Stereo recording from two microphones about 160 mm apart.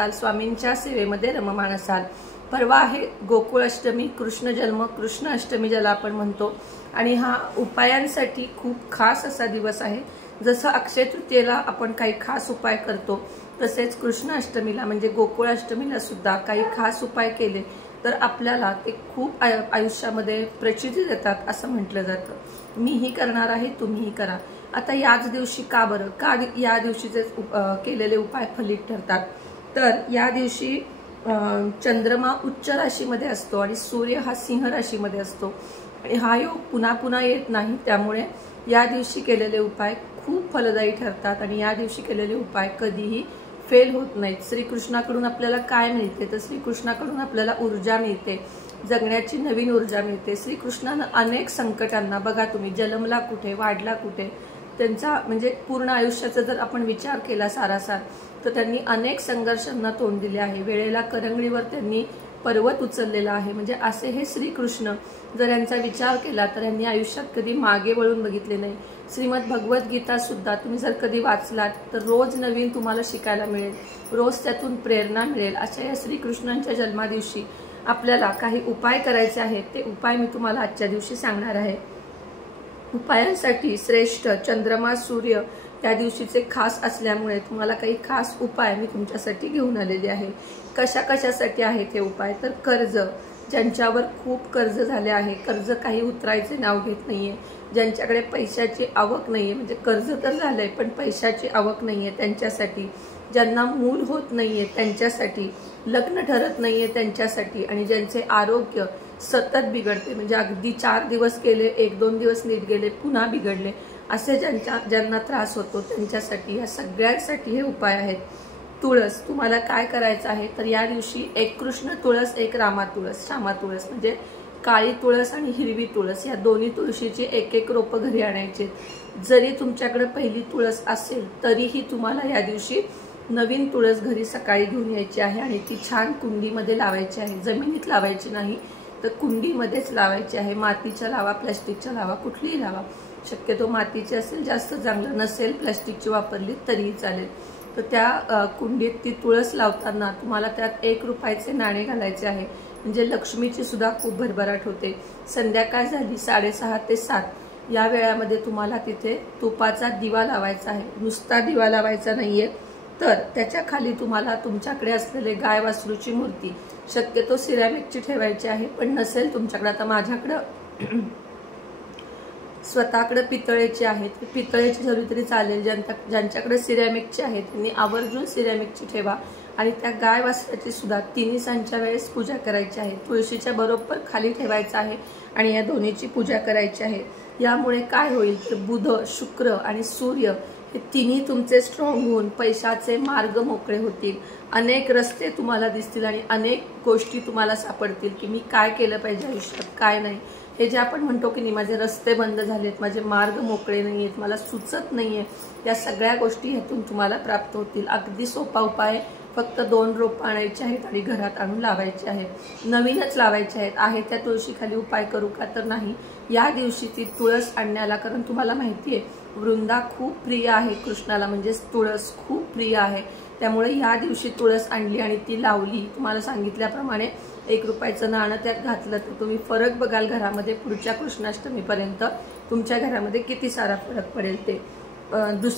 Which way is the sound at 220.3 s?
15° left (ahead or behind).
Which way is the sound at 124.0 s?
15° left (ahead or behind).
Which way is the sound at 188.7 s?
20° left (ahead or behind).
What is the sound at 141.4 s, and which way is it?
A woman's voice, 20° left (ahead or behind).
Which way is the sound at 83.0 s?
15° left (ahead or behind).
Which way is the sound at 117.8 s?
15° left (ahead or behind).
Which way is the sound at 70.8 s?
15° left (ahead or behind).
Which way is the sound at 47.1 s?
15° left (ahead or behind).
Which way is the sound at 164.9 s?
15° left (ahead or behind).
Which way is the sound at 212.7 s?
15° left (ahead or behind).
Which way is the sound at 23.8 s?
15° left (ahead or behind).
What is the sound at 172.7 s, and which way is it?
A woman's voice, 20° left (ahead or behind).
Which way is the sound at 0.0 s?
20° left (ahead or behind).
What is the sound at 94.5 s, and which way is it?
A woman's voice, 20° left (ahead or behind).